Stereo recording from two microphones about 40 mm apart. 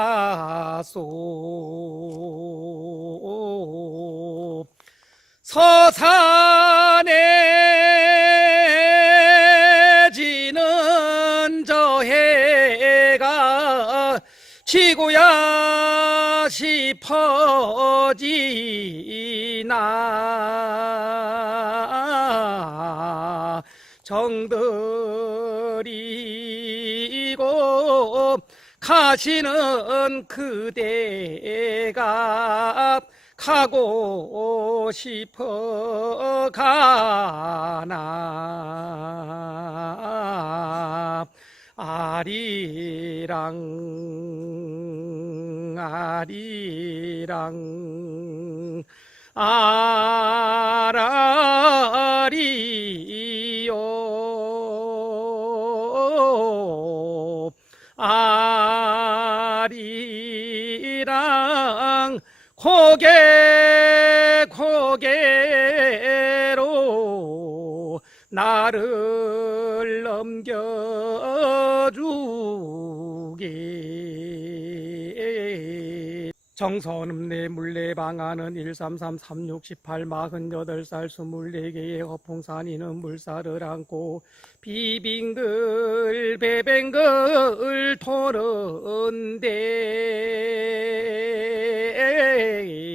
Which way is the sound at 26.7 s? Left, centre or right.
Centre.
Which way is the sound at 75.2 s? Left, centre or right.
Left.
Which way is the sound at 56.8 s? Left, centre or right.
Left.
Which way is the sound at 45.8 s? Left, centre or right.
Centre.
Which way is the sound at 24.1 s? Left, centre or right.
Centre.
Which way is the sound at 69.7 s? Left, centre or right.
Centre.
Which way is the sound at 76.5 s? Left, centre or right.
Centre.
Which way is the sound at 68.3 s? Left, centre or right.
Centre.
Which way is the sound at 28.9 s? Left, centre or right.
Centre.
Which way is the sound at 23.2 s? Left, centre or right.
Centre.